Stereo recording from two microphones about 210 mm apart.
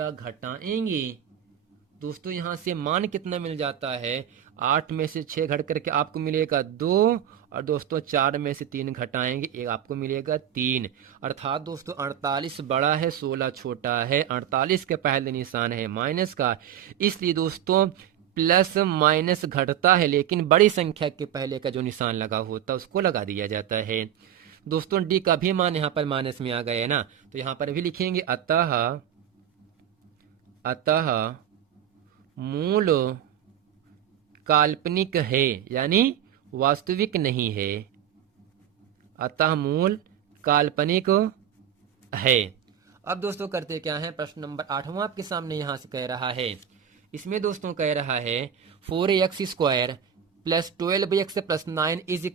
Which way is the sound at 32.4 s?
50° right (ahead or behind).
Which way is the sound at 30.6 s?
45° right (ahead or behind).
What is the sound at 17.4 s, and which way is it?
Speech, 45° right (ahead or behind).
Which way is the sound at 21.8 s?
35° right (ahead or behind).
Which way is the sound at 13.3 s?
50° right (ahead or behind).